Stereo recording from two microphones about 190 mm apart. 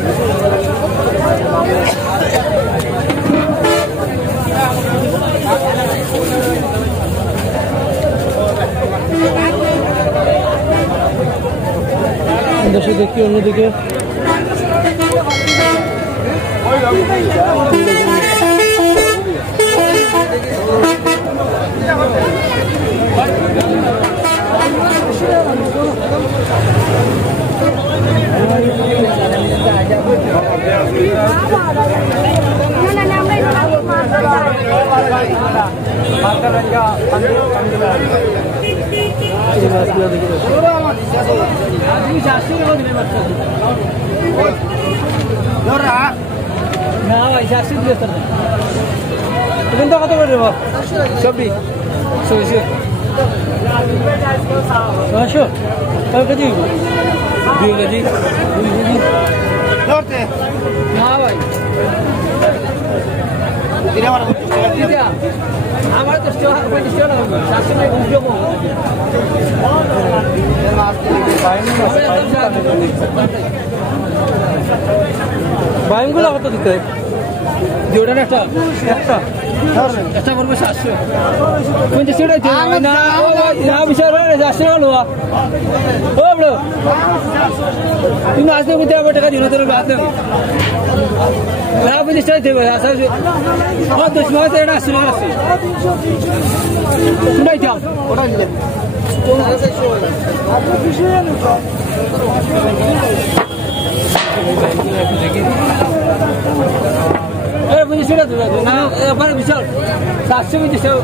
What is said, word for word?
দেশে দেখি অন্যদিকে কত করে দেবো চব্বিশ ছয়শো ছয়শো কয় কেজি দুই কেজি দুই কেজি না ভাই আমার তো পঁয়ত্রিশ টাকা চারশো টাকা দেবো বাইমগুলো কত দিতে জোড়া একটা একটা একটা করবো সাতশো পঞ্চাশ টাকা না না বিশাল চারশো টাকা লোয়া ও বলো তুমি আসতে কোথায় আবার টাকা জোড়া তোর বাদ না পঞ্চাশ টাকা দেবে আমার দশ মাস এটা আসছে আসছে কোথায় যাও ওটা নিলে পঞ্চাশ টাকা না বিশাল সাতশো পঞ্চাশ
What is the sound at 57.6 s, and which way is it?
Speech, 55° right (ahead or behind).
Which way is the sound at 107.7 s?
30° right (ahead or behind).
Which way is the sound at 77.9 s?
45° right (ahead or behind).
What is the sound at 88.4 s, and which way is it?
Speech, 45° right (ahead or behind).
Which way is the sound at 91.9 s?
50° right (ahead or behind).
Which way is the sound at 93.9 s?
45° right (ahead or behind).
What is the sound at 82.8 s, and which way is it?
A man's voice, 40° right (ahead or behind).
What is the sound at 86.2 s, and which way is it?
A man's voice, 40° right (ahead or behind).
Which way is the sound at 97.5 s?
40° right (ahead or behind).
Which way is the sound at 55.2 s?
10° left (ahead or behind).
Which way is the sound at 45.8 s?
10° right (ahead or behind).